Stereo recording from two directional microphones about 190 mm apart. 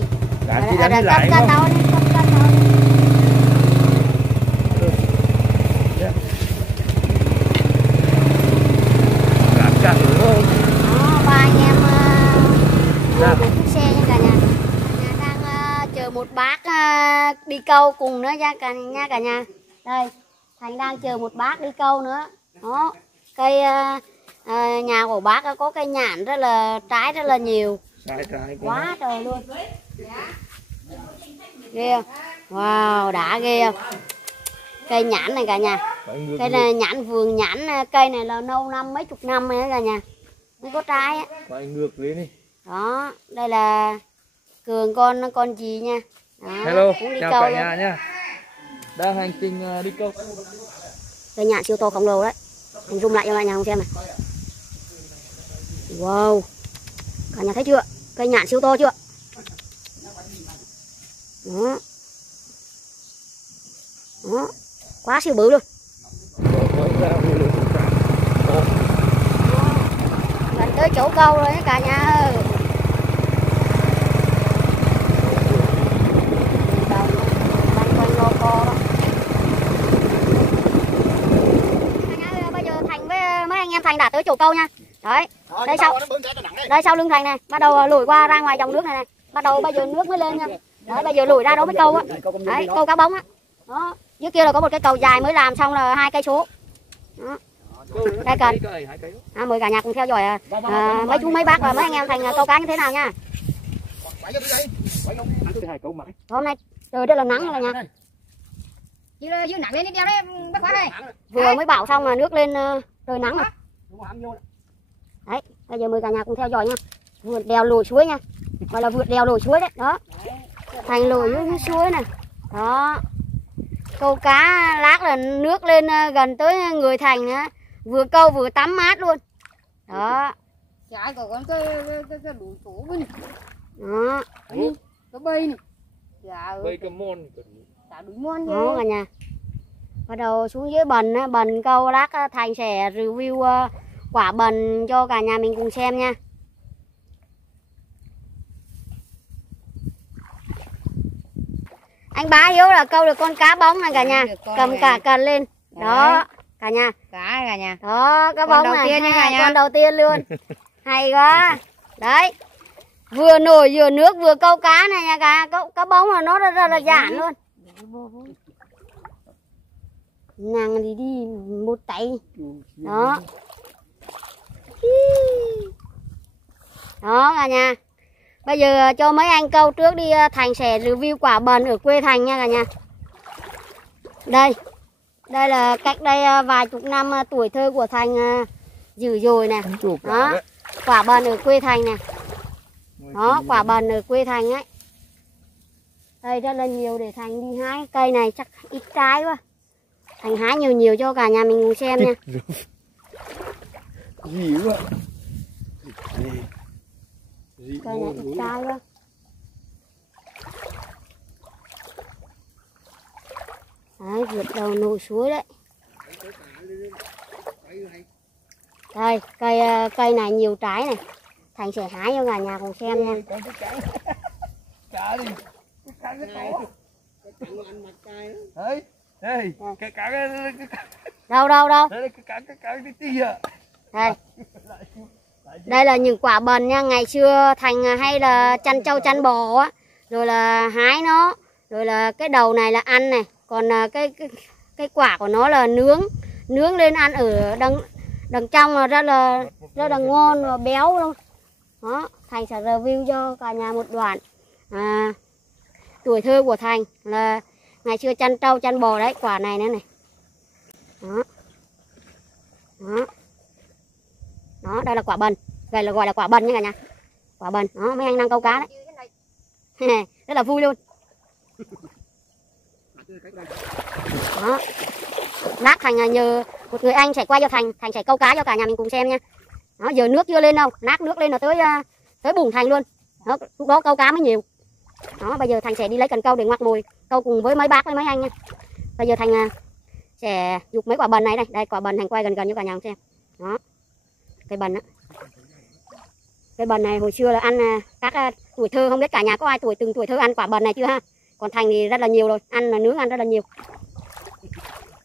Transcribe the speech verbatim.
Ganti-ganti lah. Ada top tahun ini, top tahun ini. Terus, ya. Gagak dulu. Oh, banyak mah. Dạ. Xe như cả nhà. Nhà đang uh, chờ một bác uh, đi câu cùng nữa nha cả nha cả nhà. Đây, Thành đang chờ một bác đi câu nữa. Đó, cây uh, uh, nhà của bác uh, có cây nhãn rất là trái rất là nhiều. Trái, trái, quá trời luôn. Ghê. Wow, đã ghê. Cây nhãn này cả nhà. Cây này nhãn vườn nhãn, cây này là lâu năm mấy chục năm rồi cả nhà. Mới có trái á. Quay ngược lên đi. Đó, đây là Cường con con gì nha. Đó, hello, chào cả nhà nha. Đang hành trình đi câu. Cây nhãn siêu to khổng lồ đấy. Mình zoom lại cho cả nhà không xem này. Wow. Cả nhà thấy chưa? Cây nhãn siêu to chưa? Đó. Đó. Quá siêu bự luôn. Gần tới chỗ câu rồi cả nhà ơi. Bánh quanh lô co đó. Cả nhà ơi, bây giờ Thành với mấy anh em Thành đã tới chỗ câu nha. Đấy. Đây sau, đây sau lưng Thành này, bắt đầu lùi qua ra ngoài dòng nước này này. Bắt đầu bây giờ nước mới lên nha. Đấy, bây giờ lùi ra đó mới câu á. Đấy, câu cá bóng á. Đó, dưới kia là có một cái cầu dài mới làm xong là hai cây số. Đó. Đây cần. À, mời cả nhà cùng theo dõi à, mấy chú mấy bác và mấy anh em Thành câu cá như thế nào nha. Hôm nay trời rất là nắng rồi nha. Dưới nắng lên đi đeo đấy bác Khoa này. Vừa mới bảo xong là nước lên trời nắng rồi. Đấy, bây giờ mời cả nhà cùng theo dõi nha. Vượt đèo lội suối nha. Gọi là vượt đèo lội suối đấy. Đó. Thành lội dưới suối này. Đó. Câu cá lát là nước lên gần tới người Thành nữa. Vừa câu vừa tắm mát luôn. Đó. Trái của con cái cái cái đủ số này. Đó. Cái bay này. Dạ. Bay cái môn. Cả đuổi môn chứ. Đó cả nhà. Bắt đầu xuống dưới bần bần câu lát Thành sẽ review quả bần cho cả nhà mình cùng xem nha. Anh Bá Hiếu là câu được con cá bóng này cả nhà, cầm cả cần lên. Đó, cả nhà. Cá cả nhà. Đó, cá bóng này, con đầu tiên luôn. Hay quá. Đấy. Vừa nổi vừa nước vừa câu cá này nha cả, câu cá bóng là nó rất, rất là giản luôn. nàng đi đi một tay đó đó cả nhà. Bây giờ cho mấy anh câu trước đi, Thành sẽ review quả bần ở quê Thành nha cả nhà. Đây, đây là cách đây vài chục năm tuổi thơ của Thành dữ dội nè. Đó, quả bần ở quê Thành nè. Đó, quả bần ở quê Thành ấy. Đây rất là nhiều để Thành đi hái. Cây này chắc ít trái quá. Thành hái nhiều nhiều cho cả nhà mình cùng xem nha. Gì quá. Cây này ít trái quá. Đấy, vượt đầu nồi suối đấy. Đây, cây cây này nhiều trái này. Thành sẽ hái cho cả nhà cùng xem nha. Đây, cái cả cái đâu đâu đâu. Đây cái cái cái tí à. Đây. Đây là những quả bần nha, ngày xưa Thành hay là chăn trâu chăn bò á, rồi là hái nó, rồi là cái đầu này là ăn này, còn cái cái cái quả của nó là nướng, nướng lên ăn ở đằng đằng trong là rất là rất là ngon và béo luôn. Đó, Thành sẽ review cho cả nhà một đoạn à, tuổi thơ của Thành là ngày xưa chăn trâu chăn bò đấy, quả này nữa này. Đó. Đó. Đó, đây là quả bần. Đây là gọi là quả bần nha cả nhà. Quả bần. Đó, mấy anh đang câu cá đấy. Rất là vui luôn. Đó. Lát Thành nhờ một người anh sẽ quay cho Thành, Thành sẽ câu cá cho cả nhà mình cùng xem nha. Đó, giờ nước chưa lên đâu, lát nước lên là tới tới bùn Thành luôn. Đó, lúc đó câu cá mới nhiều. Đó, bây giờ Thành sẽ đi lấy cần câu để ngoặt mồi, câu cùng với mấy bác với mấy anh nha. Bây giờ Thành sẽ giục mấy quả bần này đây, đây quả bần Thành quay gần gần cho cả nhà xem. Đó. Cây bần á. Cây bần này hồi xưa là ăn các tuổi thơ, không biết cả nhà có ai tuổi từng tuổi thơ ăn quả bần này chưa ha. Còn Thành thì rất là nhiều rồi, ăn là nướng ăn rất là nhiều.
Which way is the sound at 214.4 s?
10° left (ahead or behind).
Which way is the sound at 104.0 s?
50° left (ahead or behind).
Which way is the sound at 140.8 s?
Centre (ahead or behind).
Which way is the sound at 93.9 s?
Centre (ahead or behind).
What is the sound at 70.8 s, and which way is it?
Speech, centre (ahead or behind).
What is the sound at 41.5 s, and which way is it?
Speech, 20° right (ahead or behind).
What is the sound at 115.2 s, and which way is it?
Speech, 5° left (ahead or behind).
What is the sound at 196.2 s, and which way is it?
Speech, 5° left (ahead or behind).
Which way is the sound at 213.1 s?
10° left (ahead or behind).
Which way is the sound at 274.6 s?
45° left (ahead or behind).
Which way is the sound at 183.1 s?
5° left (ahead or behind).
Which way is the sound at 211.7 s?
20° left (ahead or behind).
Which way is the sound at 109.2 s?
60° left (ahead or behind).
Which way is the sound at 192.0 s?
15° left (ahead or behind).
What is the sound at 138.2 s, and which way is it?
Speech, 15° right (ahead or behind).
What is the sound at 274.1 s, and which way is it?
Boat, 20° left (ahead or behind).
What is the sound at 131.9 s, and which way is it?
Speech, 20° left (ahead or behind).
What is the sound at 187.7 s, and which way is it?
Speech, 10° left (ahead or behind).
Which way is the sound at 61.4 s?
Centre (ahead or behind).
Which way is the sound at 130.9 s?
25° left (ahead or behind).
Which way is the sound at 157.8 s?
15° left (ahead or behind).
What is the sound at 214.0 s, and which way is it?
Speech, 5° right (ahead or behind).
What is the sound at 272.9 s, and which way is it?
Speech, 50° right (ahead or behind).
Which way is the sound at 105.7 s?
15° left (ahead or behind).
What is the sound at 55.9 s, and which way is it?
Speech, centre (ahead or behind).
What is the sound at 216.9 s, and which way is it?
Boat, 10° right (ahead or behind).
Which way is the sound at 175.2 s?
30° right (ahead or behind).